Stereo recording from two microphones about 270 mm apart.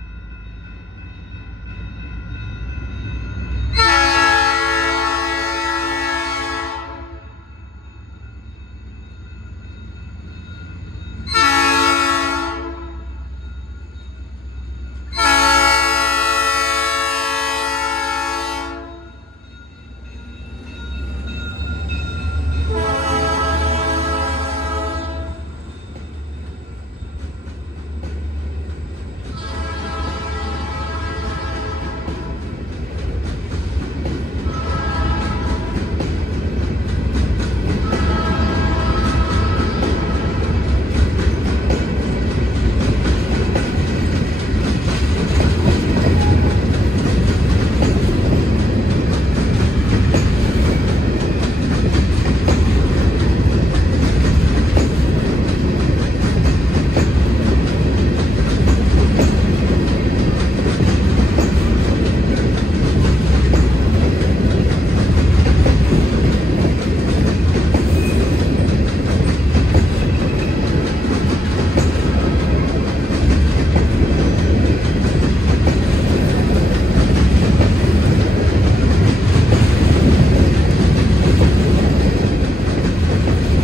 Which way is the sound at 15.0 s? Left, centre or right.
Centre.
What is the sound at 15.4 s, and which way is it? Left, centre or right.
Music, centre.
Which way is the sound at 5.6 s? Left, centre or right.
Left.